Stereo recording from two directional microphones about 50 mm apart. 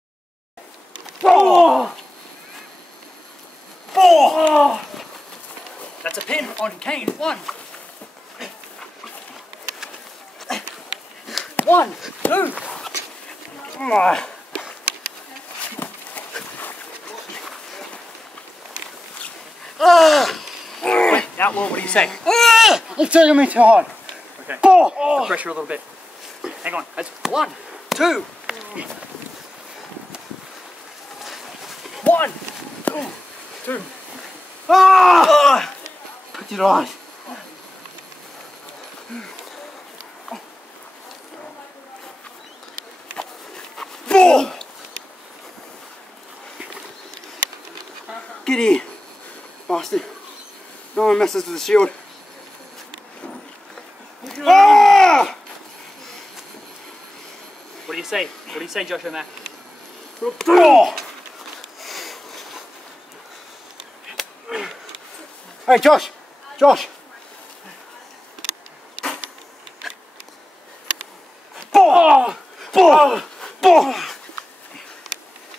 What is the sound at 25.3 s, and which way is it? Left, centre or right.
Speech, right.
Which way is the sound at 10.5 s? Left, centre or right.
Centre.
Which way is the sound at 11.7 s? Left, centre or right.
Left.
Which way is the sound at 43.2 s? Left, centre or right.
Centre.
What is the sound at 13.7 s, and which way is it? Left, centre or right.
Speech, centre.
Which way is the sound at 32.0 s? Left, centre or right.
Left.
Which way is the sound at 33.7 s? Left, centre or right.
Left.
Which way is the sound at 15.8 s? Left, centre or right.
Left.